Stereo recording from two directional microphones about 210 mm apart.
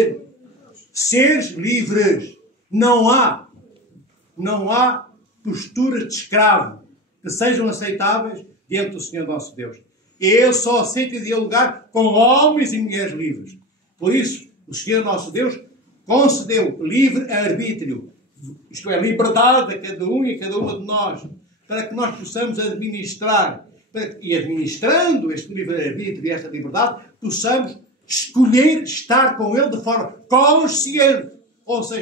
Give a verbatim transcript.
Seres livres. Não há, não há posturas de escravo que sejam aceitáveis diante do Senhor nosso Deus. Ele só aceita dialogar com homens e mulheres livres. Por isso, o Senhor nosso Deus concedeu livre-arbítrio, isto é, liberdade a cada um e a cada uma de nós, para que nós possamos administrar, para que, e administrando este livre-arbítrio e esta liberdade, possamos escolher estar com Ele de forma consciente. Ou seja,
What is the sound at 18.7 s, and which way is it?
Speech, 15° left (ahead or behind).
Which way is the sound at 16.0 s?
15° left (ahead or behind).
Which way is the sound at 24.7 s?
15° left (ahead or behind).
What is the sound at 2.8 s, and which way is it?
A man's voice, 15° left (ahead or behind).